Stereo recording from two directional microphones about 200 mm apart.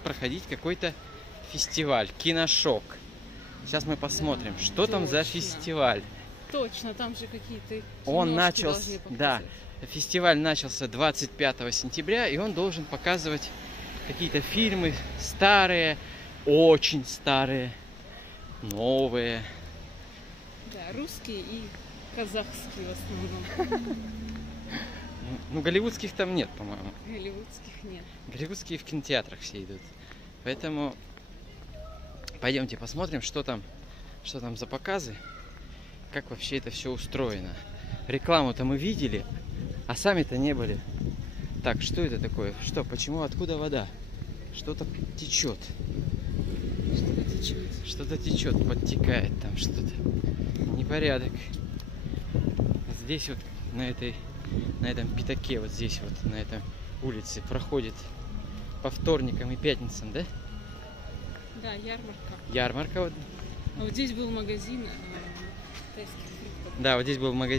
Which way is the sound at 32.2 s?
Centre (ahead or behind).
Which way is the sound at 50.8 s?
Centre (ahead or behind).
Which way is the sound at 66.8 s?
10° left (ahead or behind).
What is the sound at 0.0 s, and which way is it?
Speech, centre (ahead or behind).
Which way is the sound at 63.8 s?
60° left (ahead or behind).